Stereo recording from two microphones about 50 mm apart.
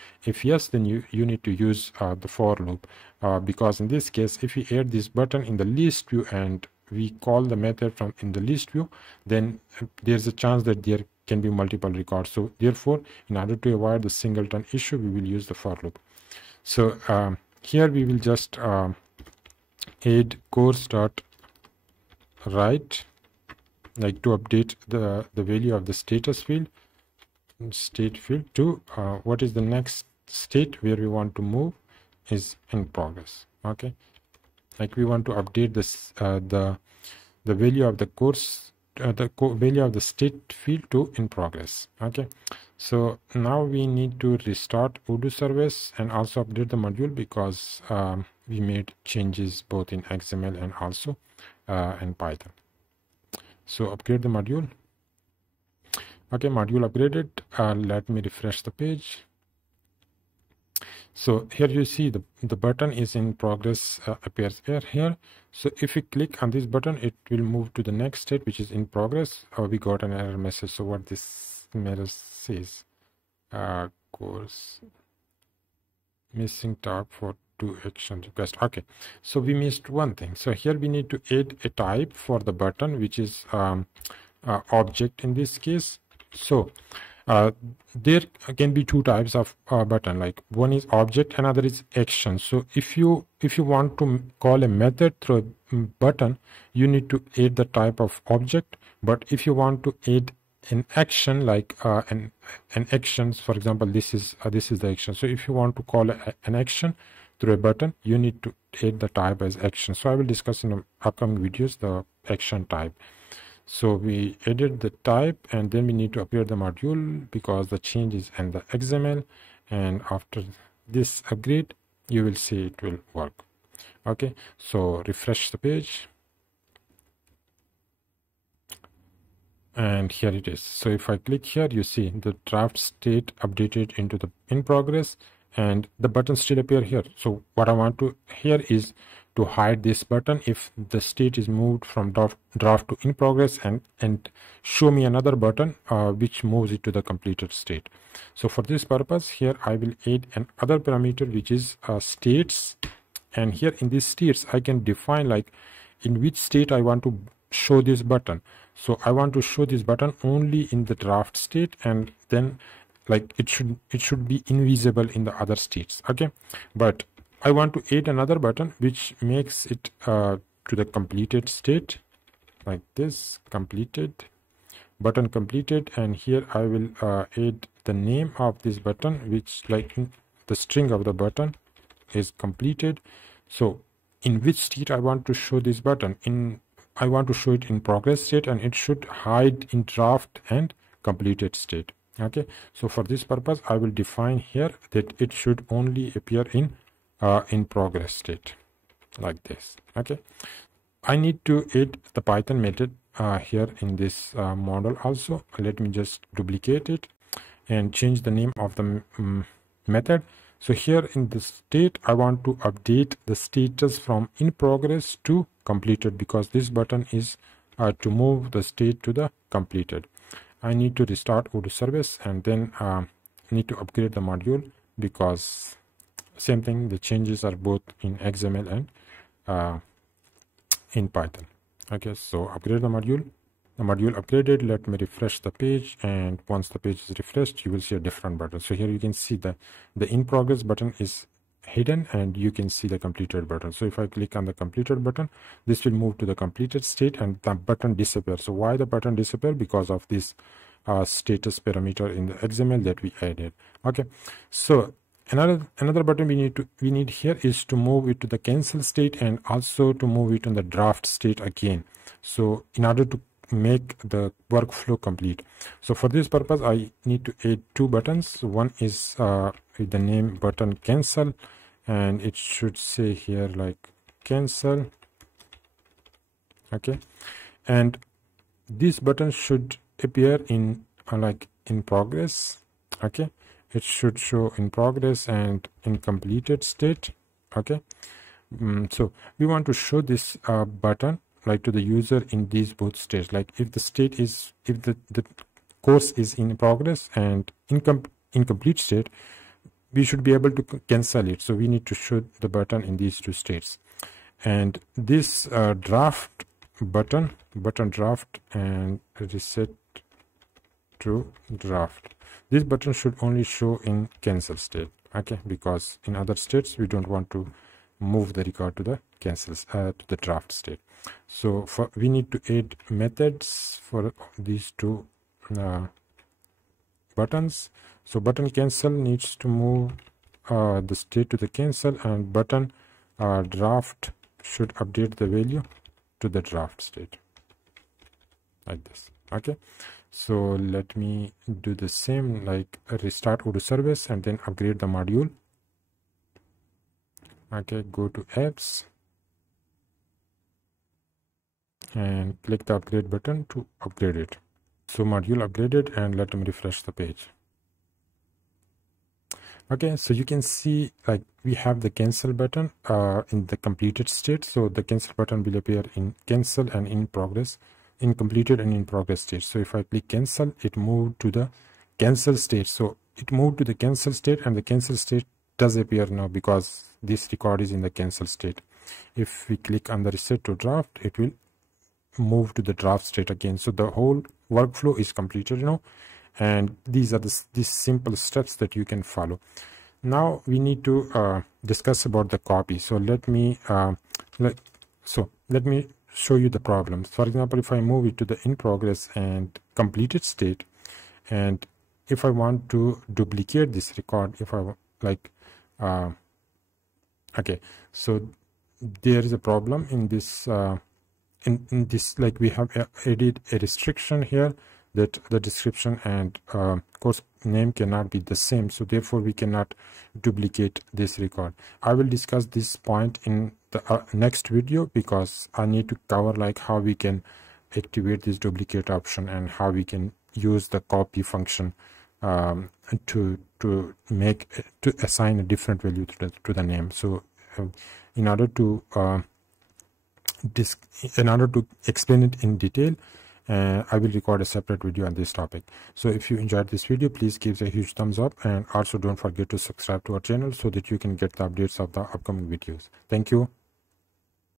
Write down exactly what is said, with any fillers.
If yes, then you, you need to use uh, the for loop, uh, because in this case, if we add this button in the list view and we call the method from in the list view, then there's a chance that there can be multiple records. So therefore, in order to avoid the singleton issue, we will use the for loop. So um, here we will just uh, add course dot write, like to update the the value of the status field, state field to uh, what is the next state where we want to move is in progress. Okay, like we want to update this uh, the the value of the course uh, the co value of the state field to in progress. Okay, so now we need to restart Odoo service and also update the module, because um, we made changes both in X M L and also uh, in Python. So upgrade the module. Okay, module upgraded. Uh, let me refresh the page. So here you see the the button is in progress uh, appears here here. So if we click on this button, it will move to the next state, which is in progress. Oh, we got an error message. So what this error says, uh, course missing type for two action request. Okay, so we missed one thing. So here we need to add a type for the button, which is um, uh, object in this case. So uh, there can be two types of uh, button, like one is object, another is action. So if you if you want to call a method through a button, you need to add the type of object. But if you want to add an action, like uh, an an actions, for example, this is uh, this is the action. So if you want to call a, an action through a button, you need to add the type as action. So I will discuss in the upcoming videos the action type. So we added the type, and then we need to upgrade the module because the change is in the X M L, and after this upgrade you will see it will work. Okay, so refresh the page, and here it is. So if I click here, you see the draft state updated into the in progress, and the button still appear here. So what I want to here is to hide this button if the state is moved from draft, draft to in progress, and and show me another button uh, which moves it to the completed state. So for this purpose, here I will add another parameter, which is uh, states, and here in these states I can define like in which state I want to show this button. So I want to show this button only in the draft state, and then like it should it should be invisible in the other states. Okay, but I want to add another button which makes it uh, to the completed state, like this, completed, button completed, and here I will uh, add the name of this button, which like the string of the button is completed. So in which state I want to show this button? In I want to show it in progress state, and it should hide in draft and completed state. Okay, so for this purpose I will define here that it should only appear in Uh, in progress state, like this. Okay, I need to add the Python method uh, here in this uh, model also. Let me just duplicate it and change the name of the um, method. So here in the state I want to update the status from in progress to completed, because this button is uh, to move the state to the completed. I need to restart Odoo service, and then uh, need to upgrade the module, because same thing, the changes are both in X M L and uh, in Python. Okay, so upgrade the module. The module upgraded. Let me refresh the page, and once the page is refreshed, you will see a different button. So here you can see the the in progress button is hidden, and you can see the completed button. So if I click on the completed button, this will move to the completed state and the button disappears. So why the button disappear? Because of this uh, status parameter in the X M L that we added. Okay, so another another button we need to we need here is to move it to the cancel state and also to move it in the draft state again. So in order to make the workflow complete, so for this purpose I need to add two buttons. One is uh, with the name button cancel, and it should say here like cancel. Okay, and this button should appear in uh, like in progress. Okay, it should show in progress and in completed state. Okay, mm, so we want to show this uh, button like to the user in these both states. Like if the state is if the the course is in progress and incom incomplete state, we should be able to cancel it. So we need to show the button in these two states. And this uh, draft button button draft and reset to draft, this button should only show in cancel state. Okay, because in other states we don't want to move the record to the cancels uh, to the draft state. So for we need to add methods for these two uh, buttons. So button cancel needs to move uh, the state to the cancel, and button uh, draft should update the value to the draft state like this. Okay, so let me do the same, like restart Odoo service and then upgrade the module. Okay, go to apps and click the upgrade button to upgrade it. So module upgraded, and let me refresh the page. Okay, so you can see like we have the cancel button uh, in the completed state. So the cancel button will appear in cancel and in progress, in completed and in progress state. So if I click cancel, it moved to the cancel state. So it moved to the cancel state, and the cancel state does appear now because this record is in the cancel state. If we click on the reset to draft, it will move to the draft state again. So the whole workflow is completed now, and these are the these simple steps that you can follow. Now we need to uh, discuss about the copy. So let me uh, let so let me show you the problems. For example, if I move it to the in progress and completed state, and if I want to duplicate this record, if I like uh, okay, so there is a problem in this uh, in, in this, like we have added a restriction here that the description and uh, course name cannot be the same, so therefore we cannot duplicate this record. I will discuss this point in the uh, next video, because I need to cover like how we can activate this duplicate option and how we can use the copy function um, to to make to assign a different value to the, to the name. So uh, in order to uh, This, in order to explain it in detail, uh, I will record a separate video on this topic. So if you enjoyed this video, please give it a huge thumbs up, and also don't forget to subscribe to our channel so that you can get the updates of the upcoming videos. Thank you.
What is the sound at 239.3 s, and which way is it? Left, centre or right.
Speech, left.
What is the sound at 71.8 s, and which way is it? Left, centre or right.
Speech, left.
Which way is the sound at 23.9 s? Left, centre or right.
Left.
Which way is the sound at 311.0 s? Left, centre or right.
Left.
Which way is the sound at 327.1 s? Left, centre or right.
Left.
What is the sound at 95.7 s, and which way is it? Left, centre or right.
Speech, left.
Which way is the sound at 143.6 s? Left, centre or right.
Left.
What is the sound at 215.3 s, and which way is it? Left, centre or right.
Speech, left.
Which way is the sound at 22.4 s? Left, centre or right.
Left.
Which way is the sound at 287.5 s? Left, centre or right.
Left.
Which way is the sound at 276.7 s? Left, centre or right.
Left.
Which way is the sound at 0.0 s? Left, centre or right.
Left.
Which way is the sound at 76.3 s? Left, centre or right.
Left.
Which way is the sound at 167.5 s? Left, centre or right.
Left.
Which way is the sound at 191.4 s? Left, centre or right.
Left.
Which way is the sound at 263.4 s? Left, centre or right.
Left.